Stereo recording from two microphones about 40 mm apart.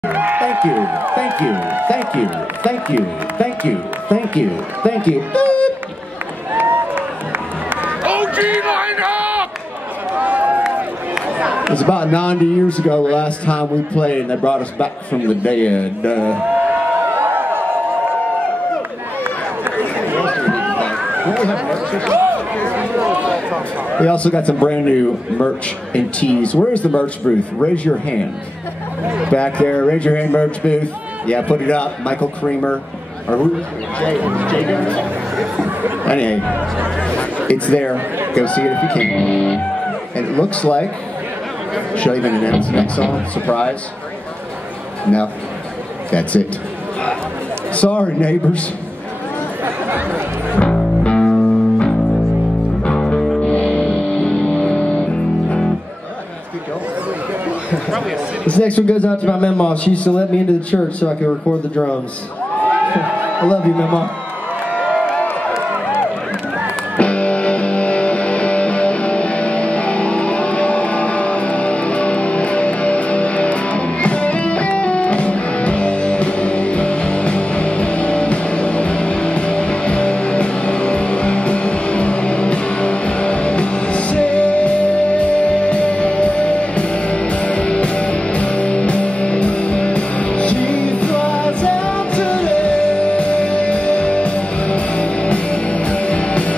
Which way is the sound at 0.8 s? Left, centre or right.
Right.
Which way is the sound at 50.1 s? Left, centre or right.
Right.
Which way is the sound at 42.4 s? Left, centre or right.
Left.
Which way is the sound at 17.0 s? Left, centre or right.
Right.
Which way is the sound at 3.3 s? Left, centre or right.
Left.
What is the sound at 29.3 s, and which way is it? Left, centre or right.
A man's voice, left.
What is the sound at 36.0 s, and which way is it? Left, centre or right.
A man's voice, left.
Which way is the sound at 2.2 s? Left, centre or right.
Left.